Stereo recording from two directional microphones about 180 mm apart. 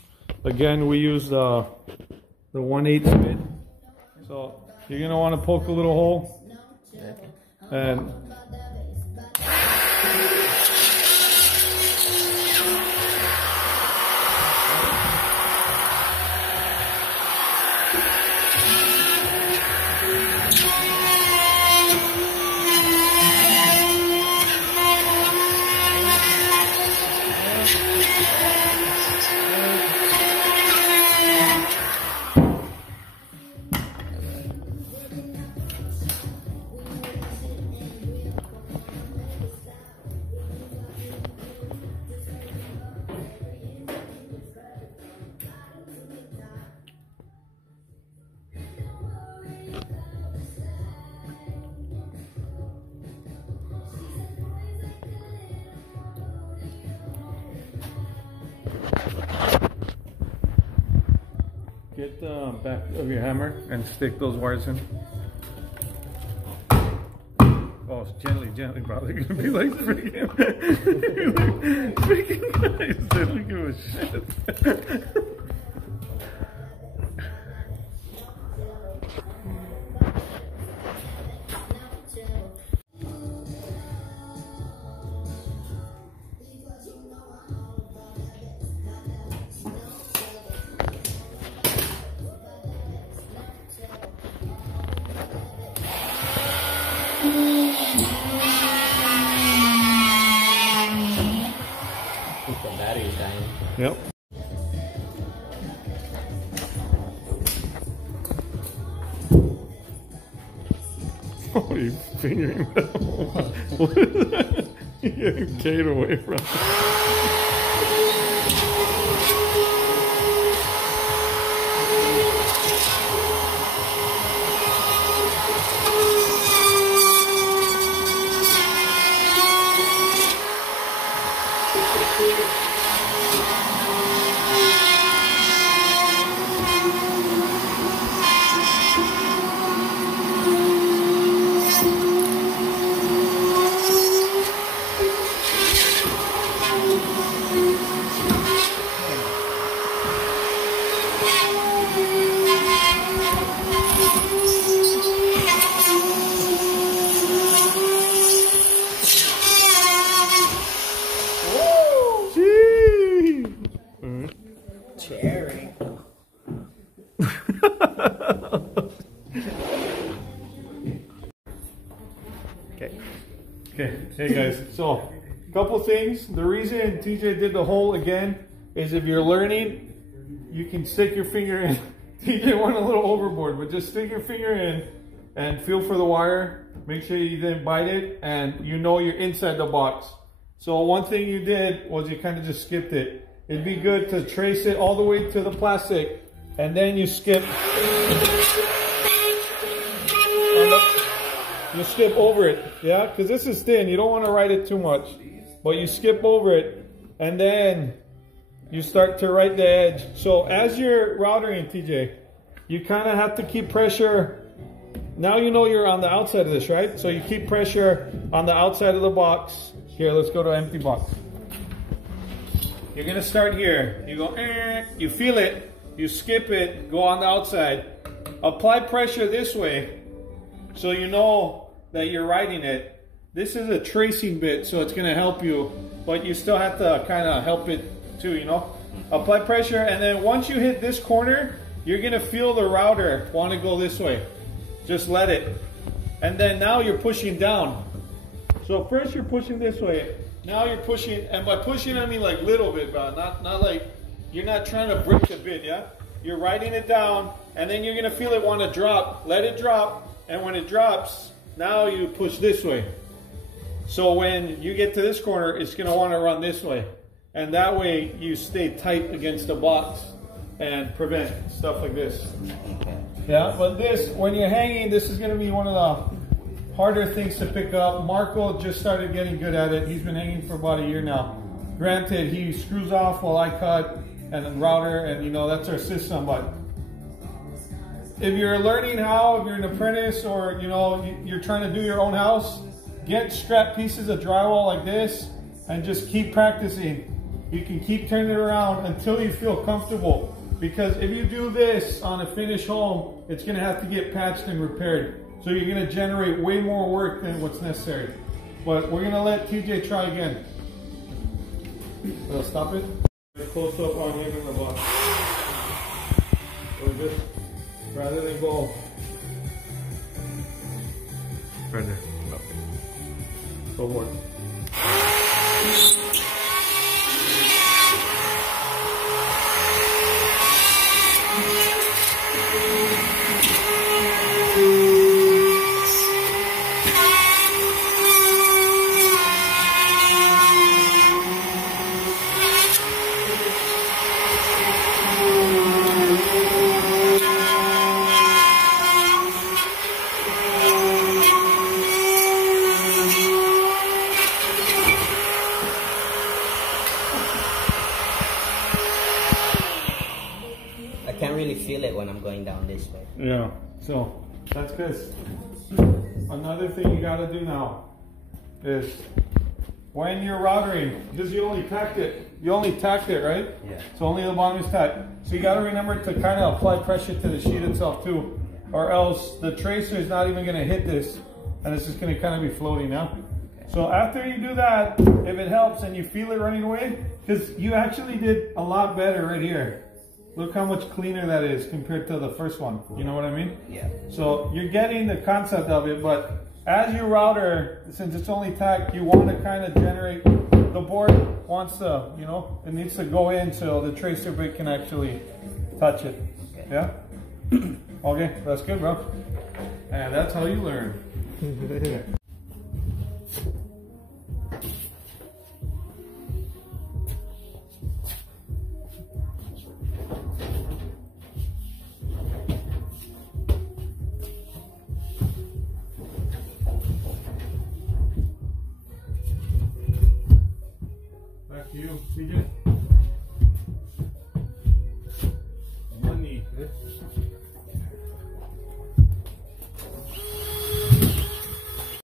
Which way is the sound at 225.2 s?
50° left (ahead or behind).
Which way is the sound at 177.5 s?
10° left (ahead or behind).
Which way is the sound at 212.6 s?
35° left (ahead or behind).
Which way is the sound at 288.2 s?
Centre (ahead or behind).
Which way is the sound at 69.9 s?
10° right (ahead or behind).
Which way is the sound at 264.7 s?
40° left (ahead or behind).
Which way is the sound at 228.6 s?
40° left (ahead or behind).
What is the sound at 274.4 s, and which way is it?
Speech, 35° left (ahead or behind).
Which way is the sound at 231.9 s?
35° left (ahead or behind).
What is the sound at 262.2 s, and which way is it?
A man's voice, 45° left (ahead or behind).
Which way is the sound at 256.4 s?
40° left (ahead or behind).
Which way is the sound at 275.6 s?
10° left (ahead or behind).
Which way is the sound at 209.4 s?
40° left (ahead or behind).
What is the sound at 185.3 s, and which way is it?
A man's voice, 15° left (ahead or behind).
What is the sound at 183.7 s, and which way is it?
Speech, 20° right (ahead or behind).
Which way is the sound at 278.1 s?
5° left (ahead or behind).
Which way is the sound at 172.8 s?
5° left (ahead or behind).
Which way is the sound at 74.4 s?
10° right (ahead or behind).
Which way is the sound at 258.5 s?
40° left (ahead or behind).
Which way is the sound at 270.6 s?
30° left (ahead or behind).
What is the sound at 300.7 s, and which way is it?
A man's voice, 10° left (ahead or behind).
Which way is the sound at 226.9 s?
45° left (ahead or behind).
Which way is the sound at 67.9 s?
5° right (ahead or behind).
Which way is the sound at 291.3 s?
Centre (ahead or behind).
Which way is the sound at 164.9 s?
55° left (ahead or behind).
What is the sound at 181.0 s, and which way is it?
A woman's voice, 20° left (ahead or behind).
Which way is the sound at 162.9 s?
Centre (ahead or behind).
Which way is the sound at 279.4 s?
Centre (ahead or behind).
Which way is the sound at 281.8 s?
Centre (ahead or behind).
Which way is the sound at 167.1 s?
Centre (ahead or behind).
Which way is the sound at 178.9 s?
25° left (ahead or behind).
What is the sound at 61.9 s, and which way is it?
Speech, 25° right (ahead or behind).